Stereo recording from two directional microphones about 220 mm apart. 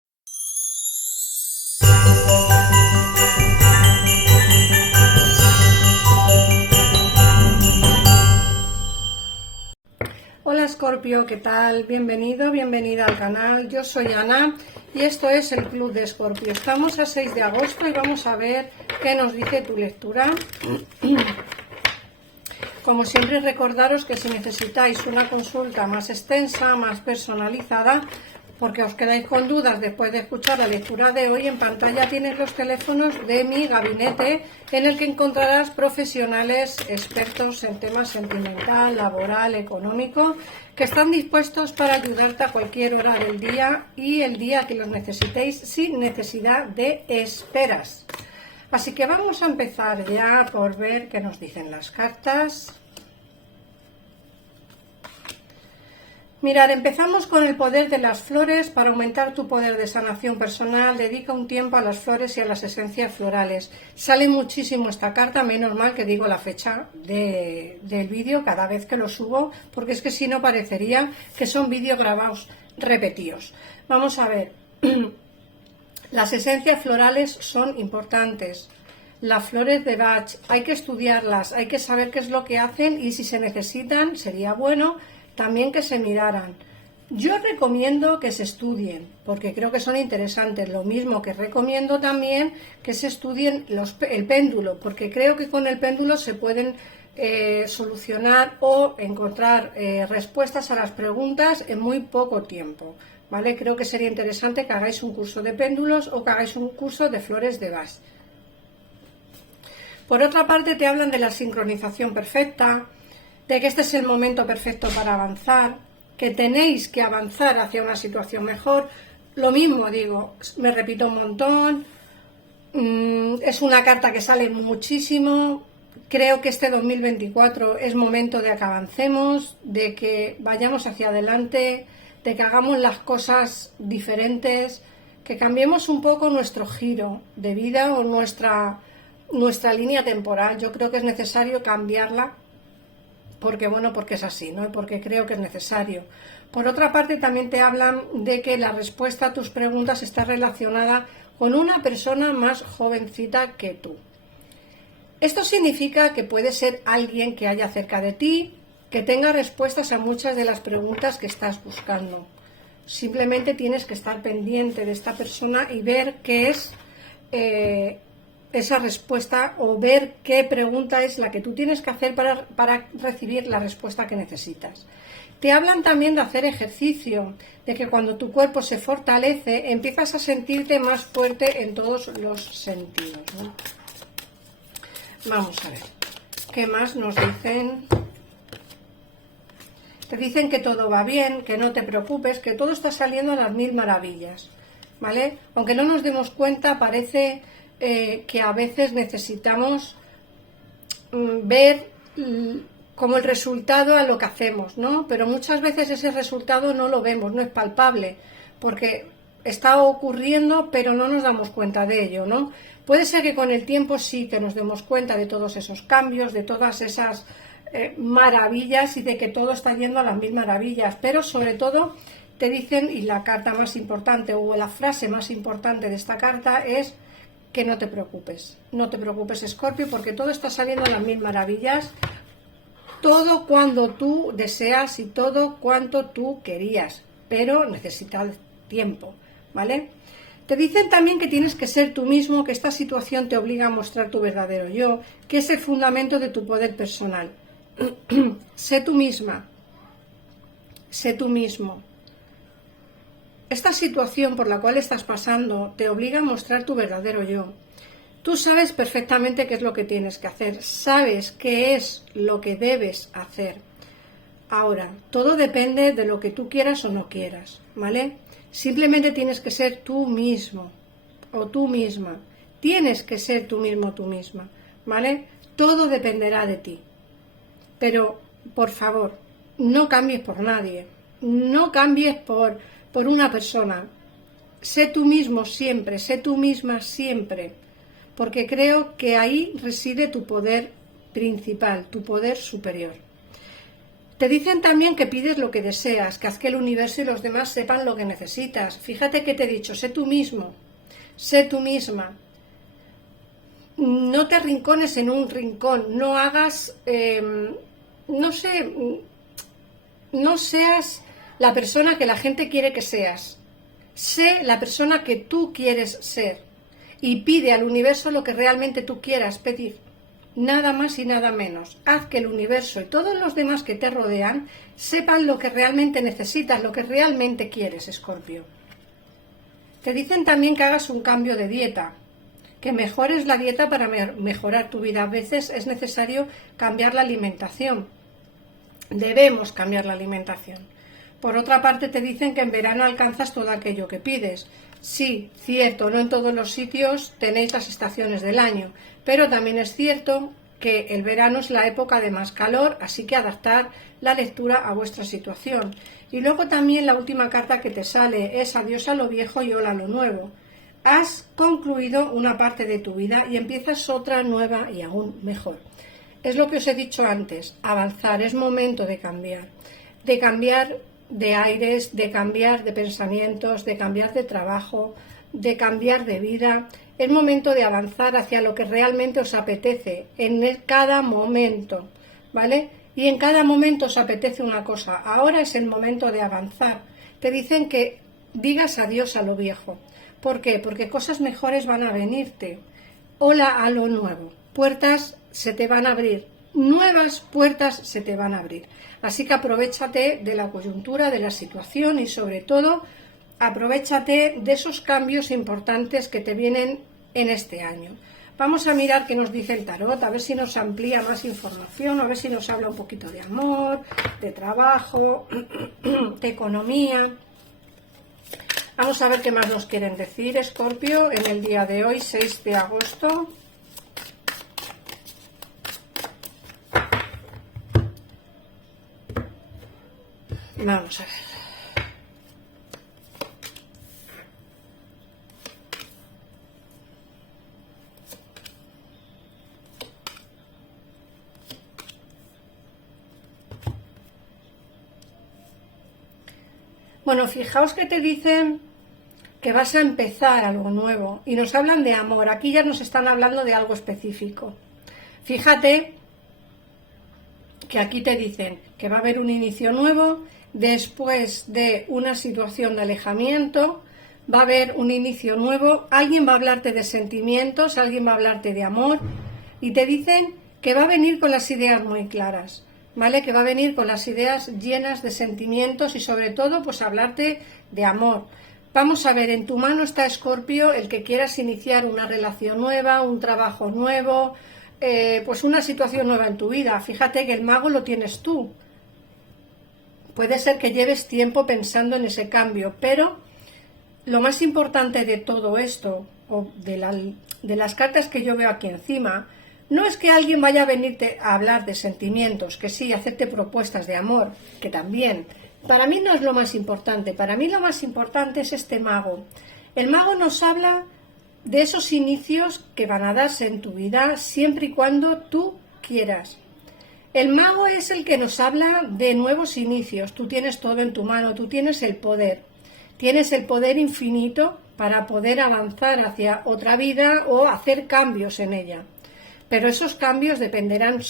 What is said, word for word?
Hola Escorpio, ¿qué tal? Bienvenido, bienvenida al canal. Yo soy Ana y esto es el Club de Escorpio. Estamos a seis de agosto y vamos a ver qué nos dice tu lectura. Como siempre, recordaros que si necesitáis una consulta más extensa, más personalizada, porque os quedáis con dudas después de escuchar la lectura de hoy, en pantalla tienes los teléfonos de mi gabinete en el que encontrarás profesionales expertos en temas sentimental, laboral, económico, que están dispuestos para ayudarte a cualquier hora del día y el día que los necesitéis sin necesidad de esperas. Así que vamos a empezar ya por ver qué nos dicen las cartas. Mirad, empezamos con el poder de las flores. Para aumentar tu poder de sanación personal, dedica un tiempo a las flores y a las esencias florales. Sale muchísimo esta carta, menos mal que digo la fecha de, del vídeo cada vez que lo subo, porque es que si no parecería que son vídeos grabados repetidos. Vamos a ver. Las esencias florales son importantes. Las flores de Bach hay que estudiarlas, hay que saber qué es lo que hacen y si se necesitan sería bueno también que se miraran. Yo recomiendo que se estudien porque creo que son interesantes. Lo mismo que recomiendo también que se estudien los, el péndulo, porque creo que con el péndulo se pueden eh, solucionar o encontrar eh, respuestas a las preguntas en muy poco tiempo. ¿Vale? Creo que sería interesante que hagáis un curso de péndulos o que hagáis un curso de flores de Bach. Por otra parte, te hablan de la sincronización perfecta, de que este es el momento perfecto para avanzar, que tenéis que avanzar hacia una situación mejor. Lo mismo digo, me repito un montón, mm, es una carta que sale muchísimo. Creo que este dos mil veinticuatro es momento de que avancemos, de que vayamos hacia adelante, de que hagamos las cosas diferentes, que cambiemos un poco nuestro giro de vida o nuestra, nuestra línea temporal. Yo creo que es necesario cambiarla, porque bueno, porque es así, ¿no? Porque creo que es necesario. Por otra parte, también te hablan de que la respuesta a tus preguntas está relacionada con una persona más jovencita que tú. Esto significa que puede ser alguien que haya cerca de ti, que tenga respuestas a muchas de las preguntas que estás buscando. Simplemente tienes que estar pendiente de esta persona y ver qué es eh, esa respuesta o ver qué pregunta es la que tú tienes que hacer para, para recibir la respuesta que necesitas. Te hablan también de hacer ejercicio, de que cuando tu cuerpo se fortalece empiezas a sentirte más fuerte en todos los sentidos, ¿no? Vamos a ver, ¿qué más nos dicen? Te dicen que todo va bien, que no te preocupes, que todo está saliendo a las mil maravillas, ¿vale? Aunque no nos demos cuenta, parece eh, que a veces necesitamos mm, ver mm, como el resultado a lo que hacemos, ¿no? Pero muchas veces ese resultado no lo vemos, no es palpable, porque está ocurriendo, pero no nos damos cuenta de ello, ¿no? Puede ser que con el tiempo sí que nos demos cuenta de todos esos cambios, de todas esas Eh, maravillas y de que todo está yendo a las mil maravillas, pero sobre todo te dicen, y la carta más importante o la frase más importante de esta carta es que no te preocupes, no te preocupes Escorpio, porque todo está saliendo a las mil maravillas, todo cuando tú deseas y todo cuanto tú querías, pero necesitas tiempo, ¿vale? Te dicen también que tienes que ser tú mismo, que esta situación te obliga a mostrar tu verdadero yo, que es el fundamento de tu poder personal. Sé tú misma, sé tú mismo. Esta situación por la cual estás pasando te obliga a mostrar tu verdadero yo. Tú sabes perfectamente qué es lo que tienes que hacer, sabes qué es lo que debes hacer. Ahora, todo depende de lo que tú quieras o no quieras, ¿vale? Simplemente tienes que ser tú mismo o tú misma. Tienes que ser tú mismo o tú misma, ¿vale? Todo dependerá de ti. Pero, por favor, no cambies por nadie, no cambies por, por una persona. Sé tú mismo siempre, sé tú misma siempre, porque creo que ahí reside tu poder principal, tu poder superior. Te dicen también que pides lo que deseas, que haz que el universo y los demás sepan lo que necesitas. Fíjate que te he dicho, sé tú mismo, sé tú misma. No te arrincones en un rincón, no hagas, eh, no sé, no seas la persona que la gente quiere que seas. Sé la persona que tú quieres ser y pide al universo lo que realmente tú quieras pedir, nada más y nada menos. Haz que el universo y todos los demás que te rodean sepan lo que realmente necesitas, lo que realmente quieres, Escorpio. Te dicen también que hagas un cambio de dieta, que mejores la dieta para mejorar tu vida. A veces es necesario cambiar la alimentación, debemos cambiar la alimentación. Por otra parte, te dicen que en verano alcanzas todo aquello que pides. Sí, cierto, no en todos los sitios tenéis las estaciones del año, pero también es cierto que el verano es la época de más calor, así que adaptar la lectura a vuestra situación. Y luego también la última carta que te sale es adiós a lo viejo y hola a lo nuevo. Has concluido una parte de tu vida y empiezas otra nueva y aún mejor. Es lo que os he dicho antes, avanzar, es momento de cambiar, de cambiar de aires, de cambiar de pensamientos, de cambiar de trabajo, de cambiar de vida. Es momento de avanzar hacia lo que realmente os apetece en cada momento, ¿vale? Y en cada momento os apetece una cosa. Ahora es el momento de avanzar. Te dicen que digas adiós a lo viejo. ¿Por qué? Porque cosas mejores van a venirte. Hola a lo nuevo. Puertas se te van a abrir. Nuevas puertas se te van a abrir. Así que aprovéchate de la coyuntura, de la situación y sobre todo aprovéchate de esos cambios importantes que te vienen en este año. Vamos a mirar qué nos dice el tarot, a ver si nos amplía más información, a ver si nos habla un poquito de amor, de trabajo, de economía. Vamos a ver qué más nos quieren decir, Escorpio, en el día de hoy, seis de agosto. Vamos a ver. Bueno, fijaos que te dicen que vas a empezar algo nuevo y nos hablan de amor. Aquí ya nos están hablando de algo específico. Fíjate que aquí te dicen que va a haber un inicio nuevo. Después de una situación de alejamiento, va a haber un inicio nuevo, alguien va a hablarte de sentimientos, alguien va a hablarte de amor, y te dicen que va a venir con las ideas muy claras, ¿vale? Que va a venir con las ideas llenas de sentimientos y sobre todo, pues hablarte de amor. Vamos a ver, en tu mano está, Escorpio, el que quieras iniciar una relación nueva, un trabajo nuevo, eh, pues una situación nueva en tu vida. Fíjate que el mago lo tienes tú. Puede ser que lleves tiempo pensando en ese cambio, pero lo más importante de todo esto, o de, la, de las cartas que yo veo aquí encima, no es que alguien vaya a venirte a hablar de sentimientos, que sí, hacerte propuestas de amor, que también. Para mí no es lo más importante, para mí lo más importante es este mago. El mago nos habla de esos inicios que van a darse en tu vida siempre y cuando tú quieras. El mago es el que nos habla de nuevos inicios. Tú tienes todo en tu mano, tú tienes el poder. Tienes el poder infinito para poder avanzar hacia otra vida o hacer cambios en ella. Pero esos cambios dependerán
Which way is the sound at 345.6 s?
40° right (ahead or behind).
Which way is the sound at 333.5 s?
40° right (ahead or behind).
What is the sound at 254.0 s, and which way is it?
Speech, 45° right (ahead or behind).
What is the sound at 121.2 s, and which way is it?
A woman's voice, 45° right (ahead or behind).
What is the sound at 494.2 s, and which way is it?
A woman's voice, 35° right (ahead or behind).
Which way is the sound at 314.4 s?
40° right (ahead or behind).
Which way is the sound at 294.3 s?
45° right (ahead or behind).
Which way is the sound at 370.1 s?
40° right (ahead or behind).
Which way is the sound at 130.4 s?
40° right (ahead or behind).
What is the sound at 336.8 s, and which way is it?
A woman's voice, 40° right (ahead or behind).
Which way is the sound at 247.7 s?
45° right (ahead or behind).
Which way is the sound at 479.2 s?
40° right (ahead or behind).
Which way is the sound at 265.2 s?
40° right (ahead or behind).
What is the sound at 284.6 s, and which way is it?
Speech, 45° right (ahead or behind).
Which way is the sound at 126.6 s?
40° right (ahead or behind).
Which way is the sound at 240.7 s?
40° right (ahead or behind).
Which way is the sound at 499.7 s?
35° right (ahead or behind).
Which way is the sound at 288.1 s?
40° right (ahead or behind).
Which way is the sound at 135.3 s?
40° right (ahead or behind).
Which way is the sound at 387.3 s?
40° right (ahead or behind).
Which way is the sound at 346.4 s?
40° right (ahead or behind).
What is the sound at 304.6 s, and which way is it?
A man's voice, 40° right (ahead or behind).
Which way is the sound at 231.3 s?
40° right (ahead or behind).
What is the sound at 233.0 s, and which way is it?
A woman's voice, 40° right (ahead or behind).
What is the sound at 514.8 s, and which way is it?
A woman's voice, 35° right (ahead or behind).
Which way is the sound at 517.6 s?
40° right (ahead or behind).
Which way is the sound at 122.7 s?
45° right (ahead or behind).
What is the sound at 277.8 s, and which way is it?
Speech, 45° right (ahead or behind).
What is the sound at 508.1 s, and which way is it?
A woman's voice, 35° right (ahead or behind).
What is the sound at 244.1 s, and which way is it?
A woman's voice, 40° right (ahead or behind).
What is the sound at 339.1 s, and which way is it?
A woman's voice, 40° right (ahead or behind).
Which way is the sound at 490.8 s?
40° right (ahead or behind).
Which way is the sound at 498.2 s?
35° right (ahead or behind).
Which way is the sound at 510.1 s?
35° right (ahead or behind).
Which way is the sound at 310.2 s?
40° right (ahead or behind).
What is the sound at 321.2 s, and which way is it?
A woman's voice, 40° right (ahead or behind).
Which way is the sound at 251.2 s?
45° right (ahead or behind).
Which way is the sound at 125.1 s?
40° right (ahead or behind).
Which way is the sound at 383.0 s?
35° right (ahead or behind).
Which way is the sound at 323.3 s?
40° right (ahead or behind).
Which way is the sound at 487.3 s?
40° right (ahead or behind).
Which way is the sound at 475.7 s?
35° right (ahead or behind).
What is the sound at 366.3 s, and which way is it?
A woman's voice, 35° right (ahead or behind).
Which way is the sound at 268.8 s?
45° right (ahead or behind).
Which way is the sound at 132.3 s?
40° right (ahead or behind).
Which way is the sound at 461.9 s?
40° right (ahead or behind).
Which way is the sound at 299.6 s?
40° right (ahead or behind).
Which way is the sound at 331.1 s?
40° right (ahead or behind).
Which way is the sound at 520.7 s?
35° right (ahead or behind).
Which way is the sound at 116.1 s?
40° right (ahead or behind).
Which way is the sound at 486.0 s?
45° right (ahead or behind).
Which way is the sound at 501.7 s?
35° right (ahead or behind).